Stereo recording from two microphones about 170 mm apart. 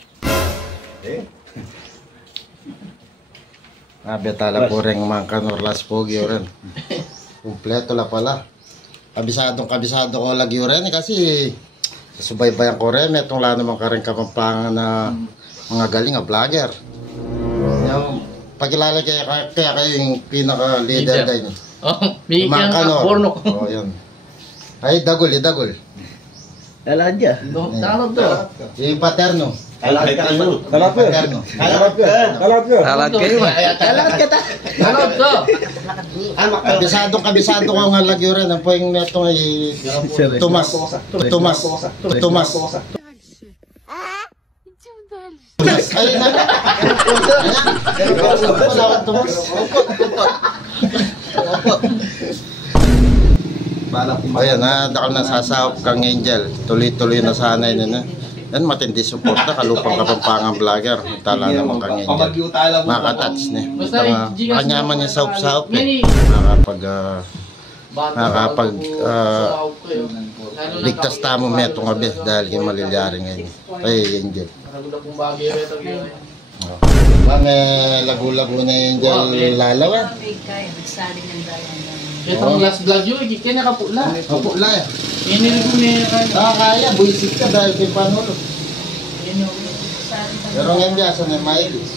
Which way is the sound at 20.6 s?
15° left (ahead or behind).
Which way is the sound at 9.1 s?
45° left (ahead or behind).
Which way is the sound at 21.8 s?
5° left (ahead or behind).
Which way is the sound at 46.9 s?
Centre (ahead or behind).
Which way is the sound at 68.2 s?
5° left (ahead or behind).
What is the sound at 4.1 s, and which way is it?
A man's voice, 5° left (ahead or behind).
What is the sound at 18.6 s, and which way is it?
A man's voice, 20° left (ahead or behind).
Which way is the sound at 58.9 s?
35° left (ahead or behind).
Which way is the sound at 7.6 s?
20° left (ahead or behind).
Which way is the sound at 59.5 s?
10° left (ahead or behind).